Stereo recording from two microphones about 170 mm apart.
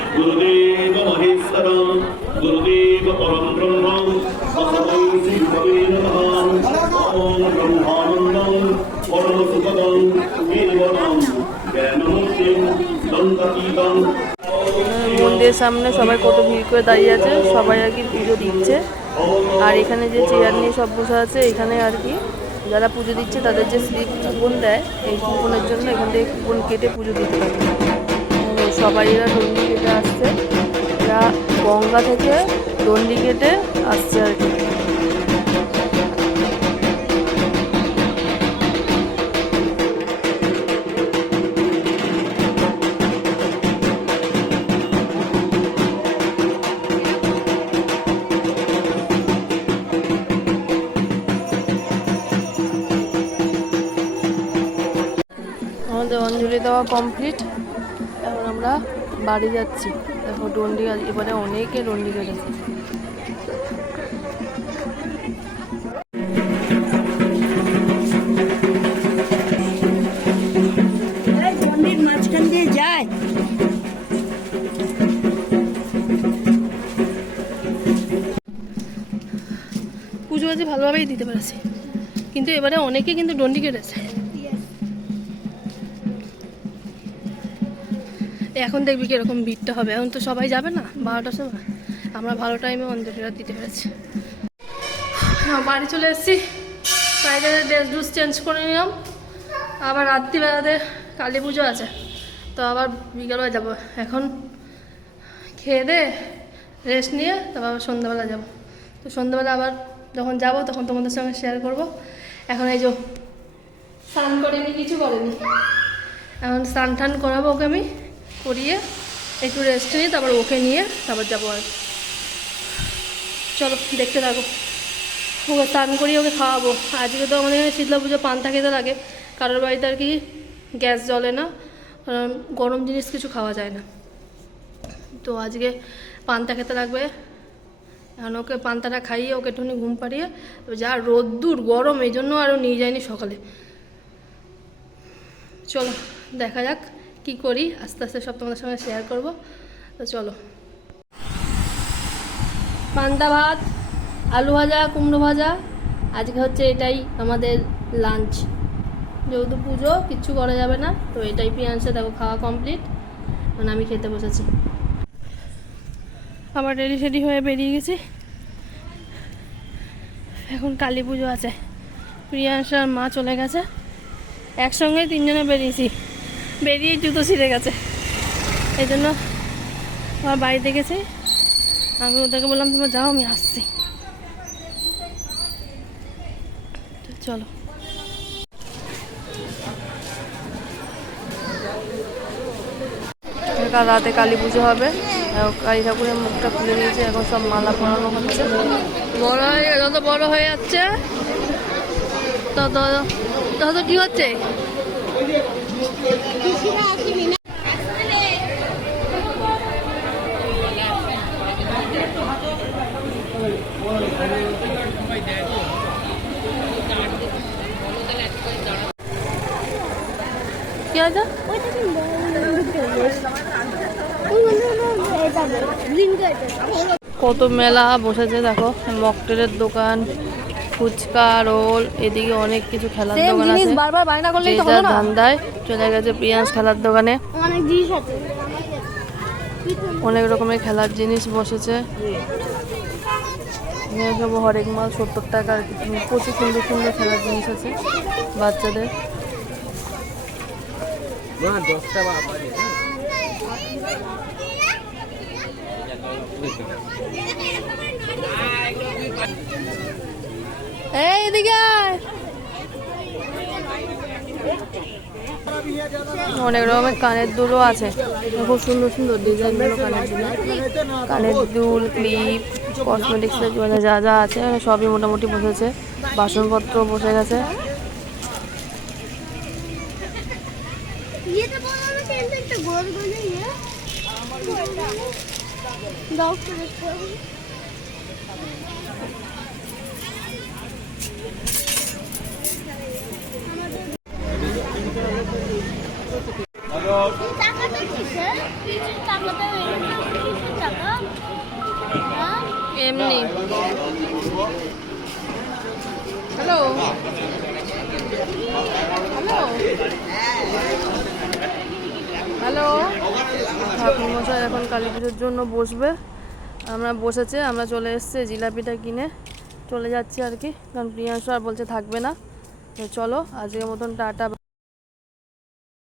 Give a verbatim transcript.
गुरुदेव महेश्वरं गुरुदेव परं ब्रह्म तस्मै श्री गुरवे नमः। ओम ब्रह्मानन्दं परमसुखदं निर्मलं জ্ঞানমূর্তিं দন্তাতীतं। মন্দিরের সামনে সবাই কত ভিড় করে দাঁড়িয়ে আছে, সবাই আর কি পুজো দিচ্ছে। আর এখানে যে চেয়ার নিয়ে সব বসে আছে, এখানে আর কি যারা পুজো দিচ্ছে তাদের যে স্লিপ কুপন দেয়, এই কুপনের জন্য এখান থেকে কুপন কেটে পুজো দিতে হবে। সবাই এরা দণ্ডি কেটে আসছে, এরা গঙ্গা থেকে দণ্ডি কেটে আসছে আর কি। আমাদের অঞ্জলি দেওয়া কমপ্লিট, এখন আমরা বাড়ি যাচ্ছি। দেখো দণ্ডি এবারে অনেকে দণ্ডি কেটেছে। দণ্ডির মাঝখান দিয়ে যায়। পুজো আজ ভালোভাবেই দিতে পেরেছি, কিন্তু এবারে অনেকে কিন্তু দণ্ডি কেটেছে। এখন দেখবি কিরকম ভিড়টা হবে, এখন তো সবাই যাবে না বারোটার সময়। আমরা ভালো টাইমে অঞ্জলিটা দিতে পেরেছি। বাড়ি চলে এসেছি, বাইরে ড্রেস ড্রেস চেঞ্জ করে নিলাম। আবার রাত্রিবেলাতে কালী পুজো আছে, তো আবার বিকেলবেলা যাবো। এখন খেয়ে দে রেস্ট নিয়ে তারপর আবার সন্ধ্যাবেলা যাবো। তো সন্ধ্যাবেলা আবার যখন যাবো তখন তোমাদের সঙ্গে শেয়ার করবো। এখন এই যে স্নান করিনি, কিছু করেনি, এখন স্নান টান করাবো ওকে, আমি করিয়ে একটু রেস্ট নিয়ে তারপর ওকে নিয়ে তারপর যাবো। আর চলো দেখতে থাকো। ওকে স্নান করিয়ে ওকে খাওয়াবো। আজকে তো আমাদের এখানে শীতলা পুজো পান্তা খেতে লাগে, কারোর বাড়িতে আর কি গ্যাস জ্বলে না, কারণ গরম জিনিস কিছু খাওয়া যায় না। তো আজকে পান্তা খেতে লাগবে। এখন ওকে পান্তাটা খাইয়ে ওকে একটুখানি ঘুম পাড়িয়ে, যা রোদ্দুর গরম এই জন্য আরও নিয়ে যায়নি সকালে। চলো দেখা যাক কি করি, আস্তে আস্তে সব তোমাদের সঙ্গে শেয়ার করব। তো চলো, পান্তা ভাত, আলু ভাজা, কুমড়ো ভাজা, আজকে হচ্ছে এটাই আমাদের লাঞ্চ। যেহেতু পুজো কিচ্ছু করা যাবে না, তো এটাই পিয়াংশে দেখো খাওয়া কমপ্লিট, মানে আমি খেতে বসেছি। আবার রেডি সেডি হয়ে বেরিয়ে গেছি। এখন কালী পুজো আছে। প্রিয়াংশার মা চলে গেছে, একসঙ্গে তিনজনে বেরিয়েছি, বেরিয়ে জুতো ছিঁড়ে গেছে। এই জন্য আমার বাড়িতে গেছি। আমি ওদেরকে বললাম তোমরা যাও, আমি আসছি। চলো কাল রাতে কালী পুজো হবে। কালী ঠাকুরের মুখটা খুলে দিয়েছে, এখন সব মালা পরানো হচ্ছে। বড় হয়ে যত বড় হয়ে যাচ্ছে তত তত কি হচ্ছে, কি আছে কত মেলা বসেছে দেখো, মকটেলের দোকান, ফুচকা, রোল, এদিকে অনেক কিছু খেলার দোকান আছে। বারবার বায়না করলেই তো হলো না। ধান্দায় চলে গেছে প্রিয়াংশ খেলার দোকানে। অনেক জিনিস আছে, অনেক রকমের খেলার জিনিস বসেছে। এখানে সব হরেক মাল সত্তর টাকার, প্রচুর সুন্দর সুন্দর খেলার জিনিস আছে বাচ্চাদের। এইদিকে অনেক রকমের কানের দুলও আছে, খুব সুন্দর সুন্দর ডিজাইন গুলো কানের দুল, কানের দুল, ক্লিপ, কসমেটিক্স যা যা আছে সবই মোটামুটি বসেছে। বাসনপত্র বসে গেছে। এমনি হ্যালো হ্যালো হ্যালো ঠাকুরমশাই এখন কালী পুজোর জন্য বসবে। আমরা বসেছে, আমরা চলে এসেছি জিলাপিটা কিনে চলে যাচ্ছি আর কি, কারণ প্রিয়াংশ আর বলছে থাকবে না। তো চলো আজকের মতন টাটা।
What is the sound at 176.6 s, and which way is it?
Speech, 10° left (ahead or behind).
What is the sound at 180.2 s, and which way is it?
Speech, 10° left (ahead or behind).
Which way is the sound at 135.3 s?
10° left (ahead or behind).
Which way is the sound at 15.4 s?
10° right (ahead or behind).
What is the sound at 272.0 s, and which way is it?
Speech, 5° right (ahead or behind).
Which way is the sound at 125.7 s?
5° left (ahead or behind).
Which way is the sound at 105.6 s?
15° left (ahead or behind).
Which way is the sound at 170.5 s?
10° left (ahead or behind).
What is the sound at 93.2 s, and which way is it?
A woman's voice, 15° left (ahead or behind).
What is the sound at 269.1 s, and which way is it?
Speech, 25° right (ahead or behind).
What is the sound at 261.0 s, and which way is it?
Speech, 5° right (ahead or behind).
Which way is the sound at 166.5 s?
5° left (ahead or behind).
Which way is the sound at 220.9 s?
5° left (ahead or behind).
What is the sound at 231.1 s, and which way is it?
Speech, centre (ahead or behind).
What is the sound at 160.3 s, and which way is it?
A woman's voice, centre (ahead or behind).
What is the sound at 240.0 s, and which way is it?
A woman's voice, 5° right (ahead or behind).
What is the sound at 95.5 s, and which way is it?
A woman's voice, 10° left (ahead or behind).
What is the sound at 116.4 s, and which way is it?
A woman's voice, 15° left (ahead or behind).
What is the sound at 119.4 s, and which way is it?
A woman's voice, 5° left (ahead or behind).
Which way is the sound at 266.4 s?
Centre (ahead or behind).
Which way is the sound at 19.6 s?
10° right (ahead or behind).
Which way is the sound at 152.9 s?
10° right (ahead or behind).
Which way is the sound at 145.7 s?
15° left (ahead or behind).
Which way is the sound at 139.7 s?
10° left (ahead or behind).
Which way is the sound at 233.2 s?
10° left (ahead or behind).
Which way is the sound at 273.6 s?
15° right (ahead or behind).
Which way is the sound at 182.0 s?
10° left (ahead or behind).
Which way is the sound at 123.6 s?
5° left (ahead or behind).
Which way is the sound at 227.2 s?
5° right (ahead or behind).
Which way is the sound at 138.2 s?
10° left (ahead or behind).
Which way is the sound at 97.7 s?
15° left (ahead or behind).